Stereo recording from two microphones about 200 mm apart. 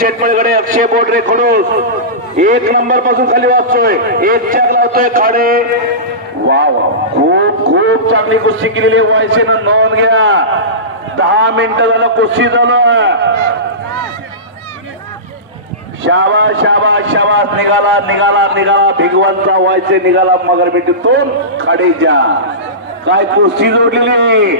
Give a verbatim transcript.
शेतमळीकडे अक्षय बोडरे खडूस एक नंबर पासून खाली वाचतोय, एक चाक लावतोय खाडे. वा वा खूप खूप चांगली कुस्ती केलेली वायसीनं नोंद घ्या. दहा मिनिटं झालं कुस्ती झालं. शाबास शाबास शाबास निघाला निघाला निघाला भिगवंतचा वायसे निघाला मगरमिठीतून खाडेच्या. काय कुस्ती जोडलेली.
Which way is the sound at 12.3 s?
65° right (ahead or behind).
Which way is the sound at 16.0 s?
70° right (ahead or behind).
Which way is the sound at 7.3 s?
65° right (ahead or behind).